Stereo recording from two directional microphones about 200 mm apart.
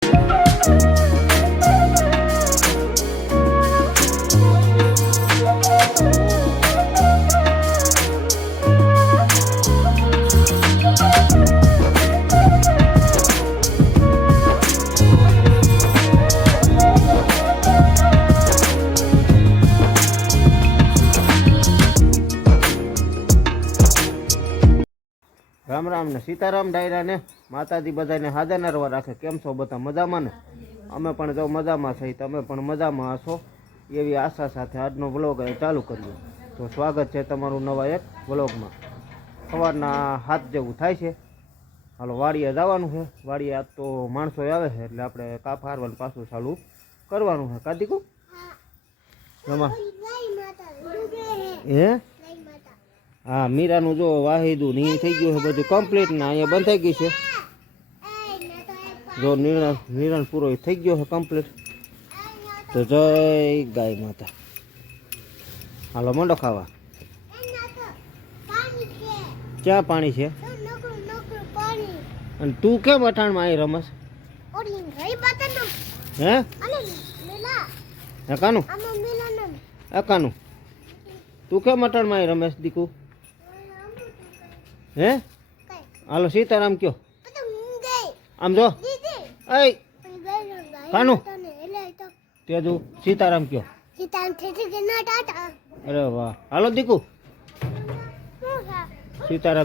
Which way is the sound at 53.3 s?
20° left (ahead or behind).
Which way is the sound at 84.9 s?
10° left (ahead or behind).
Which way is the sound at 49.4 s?
90° left.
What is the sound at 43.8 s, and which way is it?
Speech, 20° left (ahead or behind).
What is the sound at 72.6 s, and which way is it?
Speech, 5° left (ahead or behind).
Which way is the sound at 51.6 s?
45° left (ahead or behind).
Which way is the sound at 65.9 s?
25° left (ahead or behind).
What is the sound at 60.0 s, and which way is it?
Speech, 15° left (ahead or behind).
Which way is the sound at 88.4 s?
10° left (ahead or behind).